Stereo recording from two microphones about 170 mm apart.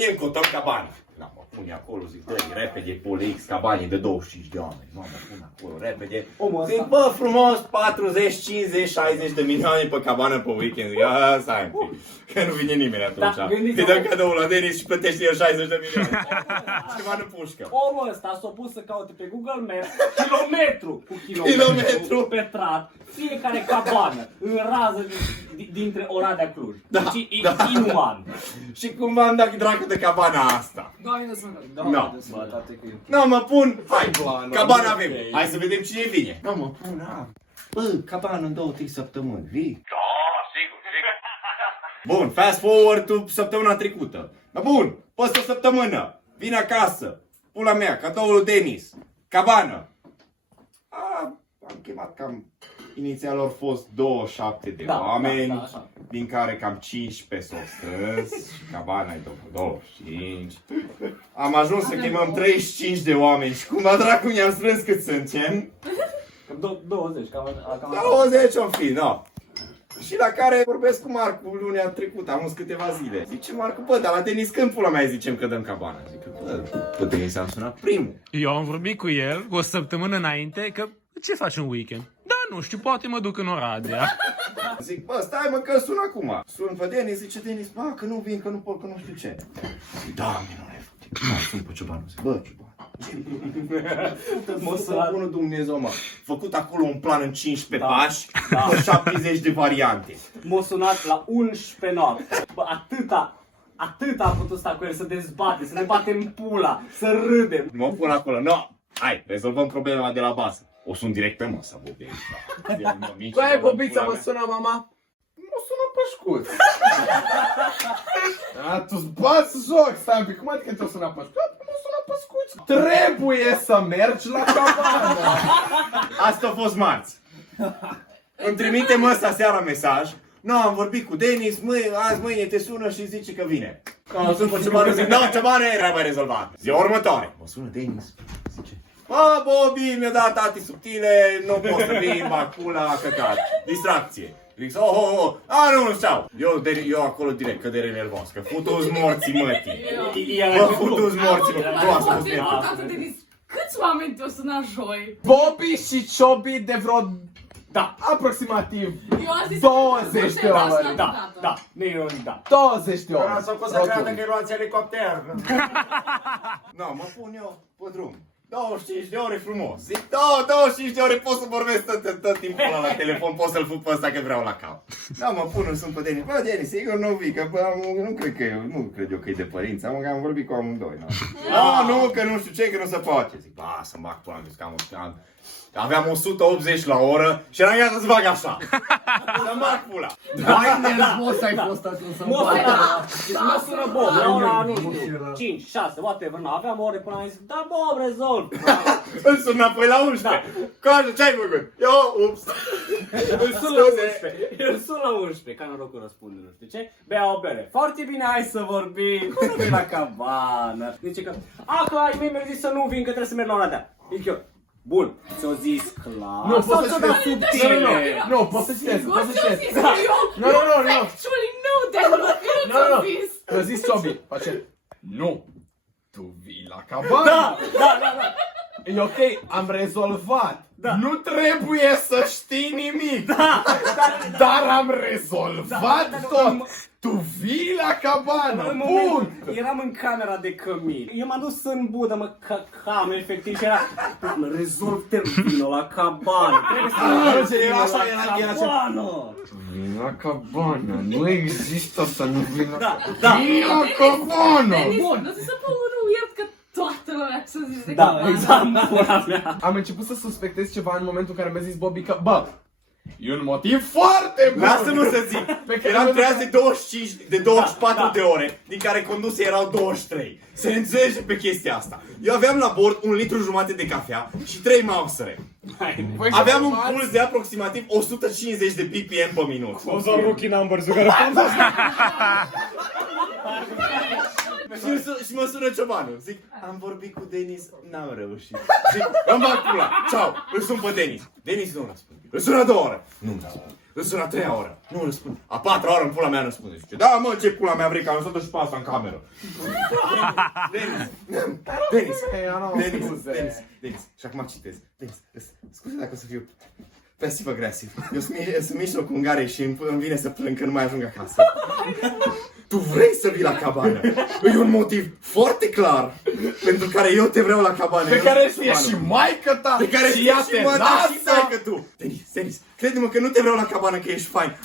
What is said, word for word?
Îmi cotăm ca bani. Da, mă pune acolo, zic, dă repede Polix ca banii de douăzeci și cinci de oameni. Mă, mă pun acolo, repede. Zic, bă, frumos, patruzeci, cincizeci, șaizeci de milioane pe cabană pe weekend. Zic, a, stai un pic, că nu vine nimeni atunci. Da, îi dăm cadoul la Denis și plătește el șaizeci de milioane. Ceva nu pușcă. Omul ăsta s-a pus să caute pe Google Maps kilometru cu kilometru, kilometru. pătrat, fiecare cabană, în rază dintre Oradea Cluj. Da, deci e da. inuman. Și cum v-am dat dracu de cabana asta? Da, e de sănătate. Da, no. de sănătate. Nu, mă pun, hai, cabana avem. Hai să vedem cine vine. Nu, mă pun, a. Bă, cabana în două, trei săptămâni, vii? Da, sigur, sigur. Bun, fast forward to săptămâna trecută. Bun, peste o săptămână, vin acasă, pula mea, cadoul lui Denis, cabană. A, am chemat cam... Inițial au fost douăzeci și șapte de da, oameni, da, da, din care cam cincisprezece s-au strâns și cabana e douăzeci și cinci. Am ajuns să chemăm treizeci și cinci de oameni și cumva dracu mi-am strâns cât suntem. douăzeci, cam douăzeci o fi, da. Și la care vorbesc cu Marcu lunea trecută, am uns câteva zile. Zice Marcu, bă, dar la Denis când pula mea zicem că dăm cabana? Zic, bă, pe Denis am sunat primul. Eu am vorbit cu el o săptămână înainte că ce faci în weekend? Da, nu știu, poate mă duc în Oradea. Zic, bă, stai mă că sun acum. Sun pe Denis, zice Denis, bă, că nu vin, că nu pot, că nu știu ce. Zic, da, minune, mai sun pe Ciobanu. Zic, bă, Ciobanu. Mă să bună Dumnezeu, mă. Făcut acolo un plan în cincisprezece da, pași, da. Cu șaptezeci de variante. M-a sunat la unsprezece noapte. Bă, atâta. Atât a putut sta cu el să dezbate, să ne batem pula, să râdem. Mă pun acolo, no, hai, rezolvăm problema de la bază. O sun direct pe masă, Bobei. Băi, Bobița, mă sună mama? Mă sună Pășcuț. A, tu-ți bați joc, stai un pic, cum adică te-o sună Pășcuț? Mă sună Păscuț. Trebuie să mergi la cabană. Asta a fost marți. Îmi trimite măsa seara mesaj. Nu, am vorbit cu Denis, mâine, azi mâine te sună și zice că vine. Când sun pe Ciobanu, zic, da, Ciobanu, e treaba rezolvată. Ziua următoare. Mă sună Denis, zice, bă, Bobby, mi-a dat tati subtile, nu pot să vin, bag pula, căcat. Distracție. Zic, oh, oh, oh, a, nu, ceau. Eu, de, eu acolo direct, cădere nervos, că futu-ți morții mătii. Bă, futu-ți morții mătii. Nu, asta fost câți oameni te-o suna joi? Bobby și Ciobi de vreo... Da, aproximativ douăzeci de ori. Da, da, neironic, da. douăzeci de ori. S-o că să creadă că e luați elicopter. Nu, mă pun eu. pe drum. douăzeci și cinci de ore frumos. Zic, da, douăzeci și cinci de ore pot să vorbesc tot, tot timpul ăla la telefon, pot să-l fut pe ăsta că vreau la cap. Da, mă pun, îl sun pe Denis. Bă, Denis, sigur nu vii, că bă, nu cred că eu, nu cred eu că e de părinți, am, am vorbit cu amândoi. Nu, no, nu, că nu știu ce, că nu se poate. Zic, ba, să-mi bag tu, am zis că am, am, aveam o sută optzeci la oră și eram gata să bag așa. Să-mi bag pula. Mai nervos ai fost atunci să-mi bag. Mă sună Bob, la ora, nu știu, cinci, șase, whatever, nu, aveam ore până am zis, da, Bob, rezolv. Îl sun înapoi la unsprezece. Coașă, ce-ai făcut? Eu, ups. Îl sun la unsprezece. Îl sun la unsprezece, ca norocul răspunde, nu știu ce. Bea o bere. Foarte bine, hai să vorbim. Cum nu vii la cabană? Zice că, a, că ai mei mi-au zis să nu vin, că trebuie să merg la ora de-a. Zic eu, bun, ți-o zis clar. Nu, poți să dau subtile. Nu, poți să citesc, poți să citesc. Nu, nu, nu, nu. Actually, nu, dar nu ți-o zis. Ți-o zis Ciobi, face, nu, tu vii la cabană. Da, da, da, da. E ok, am rezolvat. Da. Nu trebuie să știi nimic. Da, dar, dar am rezolvat da, tot. Da, tu vii la cabană, bun! Eram în camera de cămin. Eu m-am dus în budă, mă căcam, efectiv, și era... Mă, rezolv terminul la cabană. Trebuie să vii la cabană. Vii la cabană, nu există să nu vii la cabană. Da, da. Vii la cabană! Bun! Nu ți se pără weird că toată lumea să zici de cabană. Da, exact. Am început să suspectez ceva în momentul în care mi-a zis Bobby că, bă, e un motiv foarte bun! Lasă-mă să zic! Eram treaz de douăzeci și cinci, de douăzeci și patru da, da. de ore, din care conduse erau douăzeci și trei. Se înțelege pe chestia asta. Eu aveam la bord un litru jumate de cafea și trei mausere. Aveam un puls de aproximativ o sută cincizeci de B P M pe minut. O să rookie numbers-ul care răspunde asta. Și, și mă sună Ciobanul. Zic, am vorbit cu Denis, n-am reușit. Zic, îmi bag pula, ceau, îl sun pe Denis. Denis nu răspunde. Îl sun a doua oră, nu răspunde. Îl sun a treia oră, nu răspunde. A patra oră în pula mea răspunde. Zice, da mă, ce pula mea vrei, că am lăsat-o și pe asta în cameră. Denis, Denis, Denis, Denis, Denis. Și acum citez. Denis, scuze dacă o să fiu pasiv-agresiv. Eu sunt mijlocul Ungariei și îmi vine să plâng că nu mai ajung acasă. Tu vrei să vii la cabană. E un motiv foarte clar pentru care eu te vreau la cabană. Pe care știe și maică ta. Pe care știe și maică tu. Denis, Denis, crede-mă că nu te vreau la cabană că ești fain.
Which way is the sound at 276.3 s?
Centre (ahead or behind).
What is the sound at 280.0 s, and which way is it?
Speech, 60° left (ahead or behind).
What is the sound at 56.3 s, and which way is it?
A man's voice, centre (ahead or behind).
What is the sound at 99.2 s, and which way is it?
Speech, 5° right (ahead or behind).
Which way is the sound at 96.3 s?
Centre (ahead or behind).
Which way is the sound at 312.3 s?
Centre (ahead or behind).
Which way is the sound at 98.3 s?
10° left (ahead or behind).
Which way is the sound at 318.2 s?
15° left (ahead or behind).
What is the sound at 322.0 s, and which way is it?
A man's voice, centre (ahead or behind).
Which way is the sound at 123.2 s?
15° left (ahead or behind).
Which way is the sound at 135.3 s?
5° right (ahead or behind).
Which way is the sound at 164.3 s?
Centre (ahead or behind).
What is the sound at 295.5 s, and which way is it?
A man's voice, centre (ahead or behind).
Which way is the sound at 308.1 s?
Centre (ahead or behind).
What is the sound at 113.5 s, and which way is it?
Speech, 15° left (ahead or behind).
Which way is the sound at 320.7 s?
Centre (ahead or behind).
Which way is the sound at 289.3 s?
Centre (ahead or behind).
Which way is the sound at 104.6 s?
Centre (ahead or behind).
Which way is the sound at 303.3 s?
10° left (ahead or behind).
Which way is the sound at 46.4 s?
Centre (ahead or behind).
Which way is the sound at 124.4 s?
Centre (ahead or behind).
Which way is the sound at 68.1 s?
Centre (ahead or behind).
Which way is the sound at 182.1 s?
Centre (ahead or behind).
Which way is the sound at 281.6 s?
10° left (ahead or behind).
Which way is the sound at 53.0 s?
Centre (ahead or behind).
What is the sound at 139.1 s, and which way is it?
Speech, centre (ahead or behind).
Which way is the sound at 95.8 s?
10° left (ahead or behind).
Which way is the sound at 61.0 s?
5° left (ahead or behind).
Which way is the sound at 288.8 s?
15° left (ahead or behind).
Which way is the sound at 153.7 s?
5° right (ahead or behind).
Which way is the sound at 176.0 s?
5° right (ahead or behind).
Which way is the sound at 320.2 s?
10° left (ahead or behind).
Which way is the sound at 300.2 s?
10° left (ahead or behind).